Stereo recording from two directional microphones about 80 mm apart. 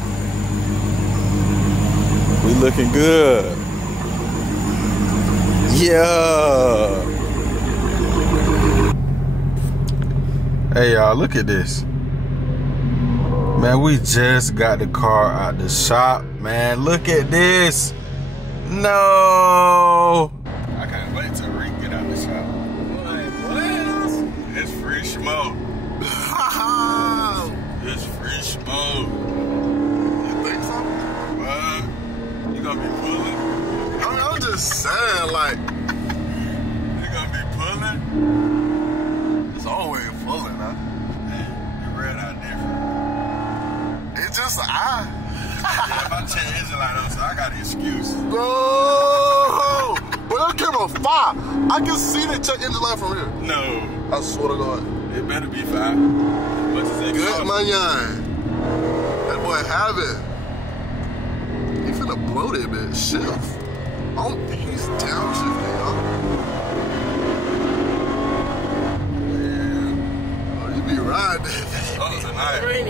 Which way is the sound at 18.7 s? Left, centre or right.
Centre.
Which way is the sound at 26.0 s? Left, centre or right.
Right.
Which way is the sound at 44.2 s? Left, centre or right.
Right.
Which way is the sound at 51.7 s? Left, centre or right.
Centre.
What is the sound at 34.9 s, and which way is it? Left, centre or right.
Music, centre.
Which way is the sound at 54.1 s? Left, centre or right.
Centre.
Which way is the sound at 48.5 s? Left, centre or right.
Centre.